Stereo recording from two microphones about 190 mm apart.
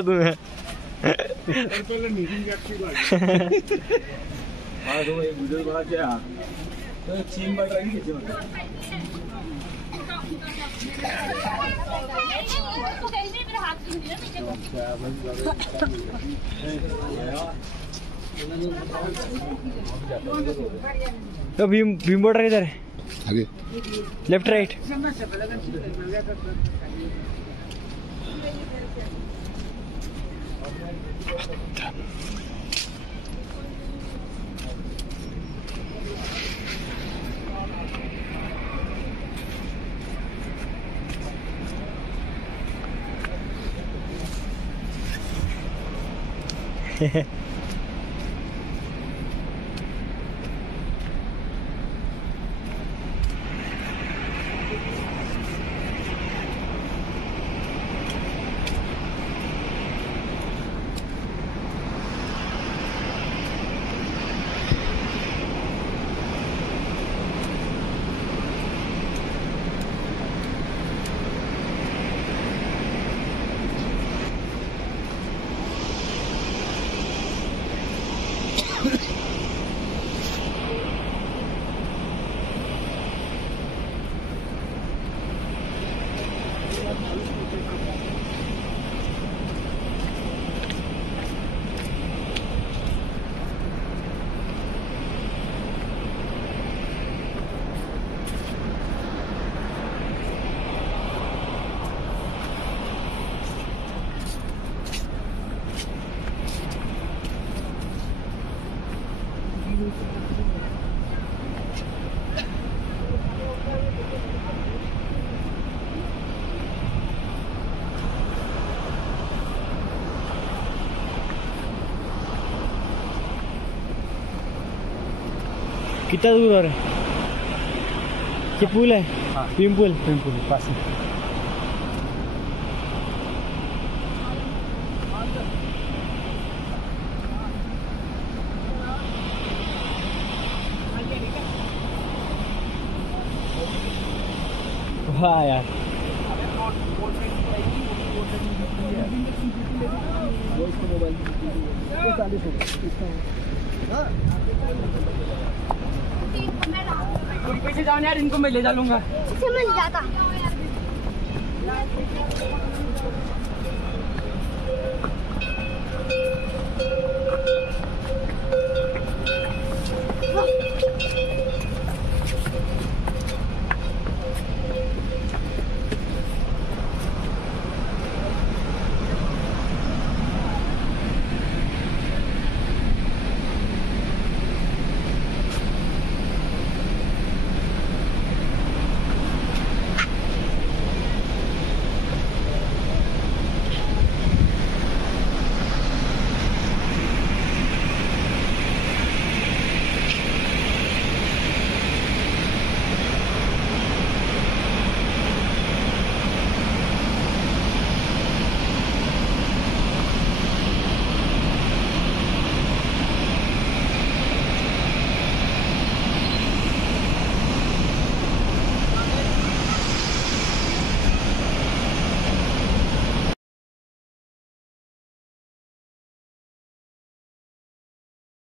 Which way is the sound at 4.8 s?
Centre (ahead or behind).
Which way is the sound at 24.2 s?
5° left (ahead or behind).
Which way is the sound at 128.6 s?
40° left (ahead or behind).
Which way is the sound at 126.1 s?
40° left (ahead or behind).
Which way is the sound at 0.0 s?
5° left (ahead or behind).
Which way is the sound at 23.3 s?
45° right (ahead or behind).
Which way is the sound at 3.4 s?
30° left (ahead or behind).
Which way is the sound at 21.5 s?
5° left (ahead or behind).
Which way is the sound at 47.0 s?
Centre (ahead or behind).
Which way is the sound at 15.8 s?
70° right (ahead or behind).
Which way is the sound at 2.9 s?
Centre (ahead or behind).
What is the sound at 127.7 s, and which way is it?
Vehicle, 35° left (ahead or behind).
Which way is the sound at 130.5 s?
40° right (ahead or behind).